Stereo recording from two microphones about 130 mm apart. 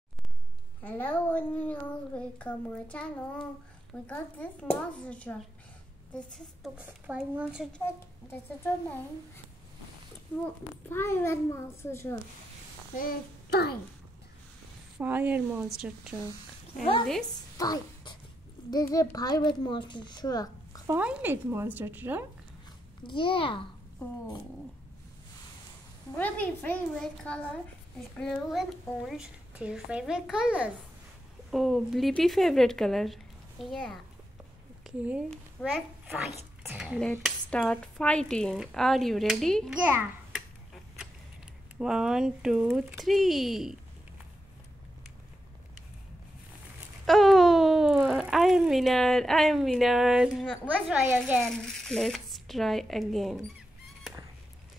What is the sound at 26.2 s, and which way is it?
A child's voice, 15° left (ahead or behind).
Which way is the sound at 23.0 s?
40° left (ahead or behind).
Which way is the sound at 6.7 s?
10° right (ahead or behind).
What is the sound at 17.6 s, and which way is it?
A woman's voice, 30° left (ahead or behind).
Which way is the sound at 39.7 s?
15° right (ahead or behind).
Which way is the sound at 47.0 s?
Centre (ahead or behind).